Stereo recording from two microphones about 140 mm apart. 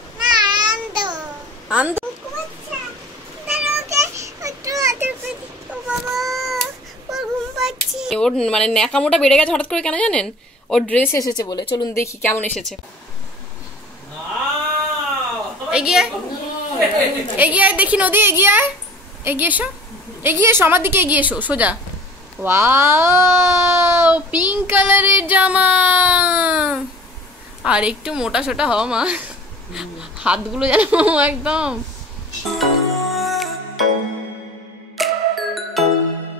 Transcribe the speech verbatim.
Ando. ওর মানে ন্যাকামোটা বেড়ে গেছে হঠাৎ করে কেন জানেন? ওর ড্রেস এসেছে বলে। চলুন দেখি কেমন এসেছে। এগিয়ে এগিয়ে দেখি নদী, এগিয়ে এগিয়ে এসো, এগিয়ে এসো আমার দিকে, এগিয়ে এসো সোজা। ওয়াও পিঙ্ক কালারের জামা, আর একটু মোটা সোটা হও মা, হাতগুলো যেন একদম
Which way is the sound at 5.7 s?
5° right (ahead or behind).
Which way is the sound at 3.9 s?
20° right (ahead or behind).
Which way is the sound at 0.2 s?
30° right (ahead or behind).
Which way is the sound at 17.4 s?
10° right (ahead or behind).